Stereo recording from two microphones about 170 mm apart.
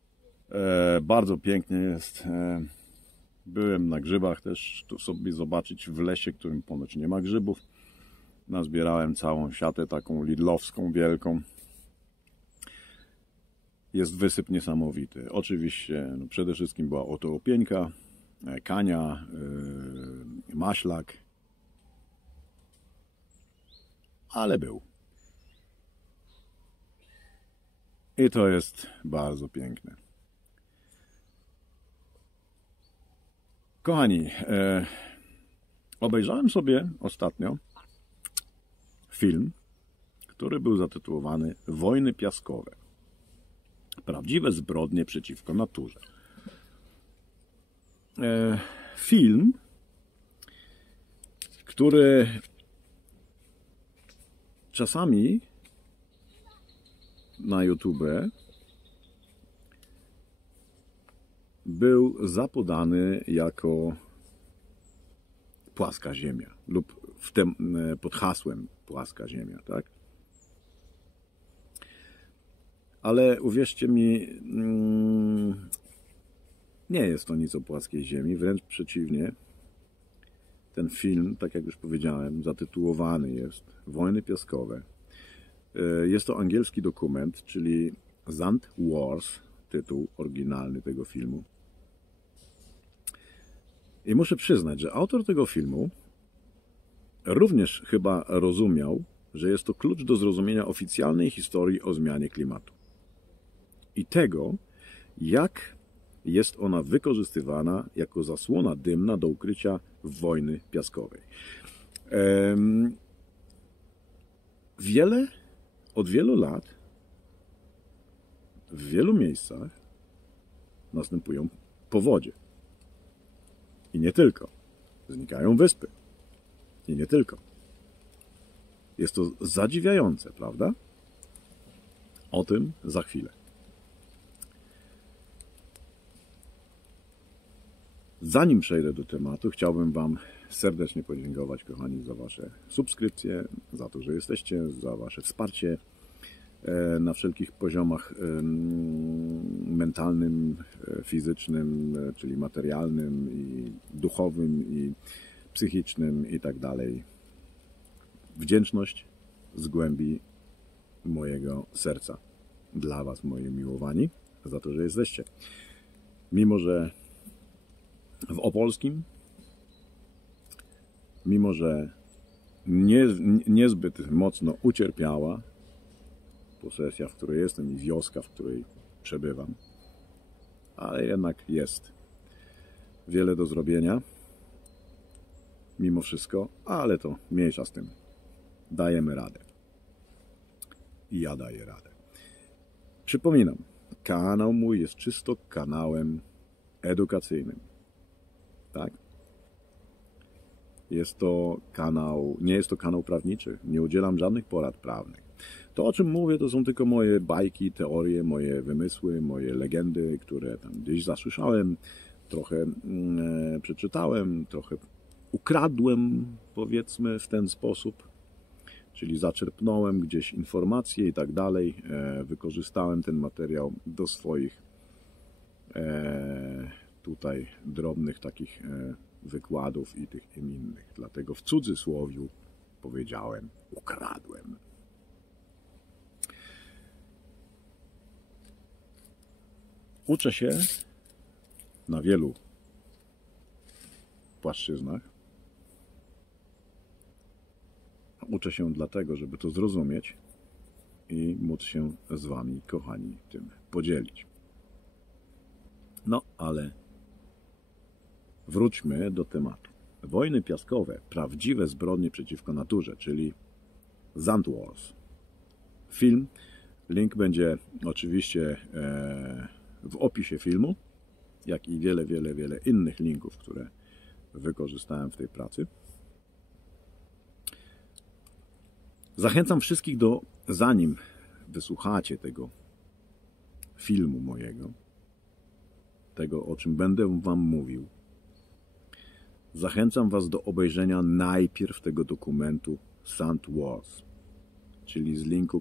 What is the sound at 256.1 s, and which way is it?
Speech, 10° left (ahead or behind).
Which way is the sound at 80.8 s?
15° left (ahead or behind).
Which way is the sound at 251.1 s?
15° left (ahead or behind).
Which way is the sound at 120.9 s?
15° left (ahead or behind).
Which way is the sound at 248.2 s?
15° left (ahead or behind).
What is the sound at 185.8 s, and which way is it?
Speech, 15° left (ahead or behind).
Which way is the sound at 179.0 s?
10° left (ahead or behind).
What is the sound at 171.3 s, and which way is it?
Speech, 20° left (ahead or behind).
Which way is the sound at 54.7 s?
15° left (ahead or behind).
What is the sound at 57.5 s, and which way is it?
Speech, 15° left (ahead or behind).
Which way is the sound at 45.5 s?
5° left (ahead or behind).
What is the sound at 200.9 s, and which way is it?
Speech, 15° left (ahead or behind).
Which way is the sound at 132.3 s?
10° left (ahead or behind).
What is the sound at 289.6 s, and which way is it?
Speech, 10° left (ahead or behind).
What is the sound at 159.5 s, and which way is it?
Speech, 15° left (ahead or behind).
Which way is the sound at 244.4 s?
5° left (ahead or behind).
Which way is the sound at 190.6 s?
15° left (ahead or behind).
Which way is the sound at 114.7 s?
10° left (ahead or behind).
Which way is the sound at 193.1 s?
15° left (ahead or behind).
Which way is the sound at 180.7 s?
15° left (ahead or behind).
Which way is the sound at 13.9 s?
15° left (ahead or behind).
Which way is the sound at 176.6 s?
15° left (ahead or behind).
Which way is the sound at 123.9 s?
15° left (ahead or behind).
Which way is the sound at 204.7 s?
15° left (ahead or behind).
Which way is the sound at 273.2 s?
10° left (ahead or behind).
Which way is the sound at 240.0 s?
5° left (ahead or behind).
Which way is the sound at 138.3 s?
15° left (ahead or behind).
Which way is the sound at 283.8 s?
15° left (ahead or behind).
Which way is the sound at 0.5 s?
15° left (ahead or behind).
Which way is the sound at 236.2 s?
15° left (ahead or behind).